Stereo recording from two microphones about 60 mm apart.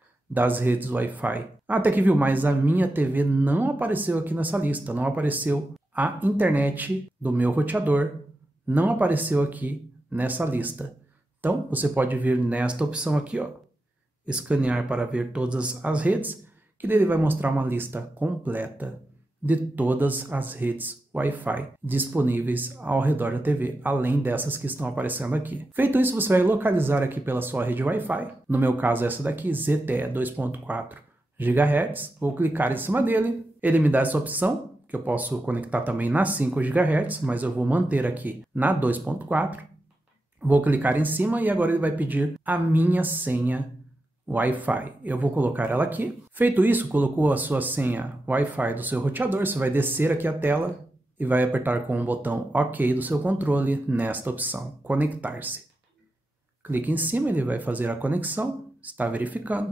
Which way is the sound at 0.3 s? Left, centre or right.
Right.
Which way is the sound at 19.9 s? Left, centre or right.
Right.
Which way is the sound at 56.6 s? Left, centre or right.
Right.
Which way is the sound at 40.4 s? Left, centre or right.
Right.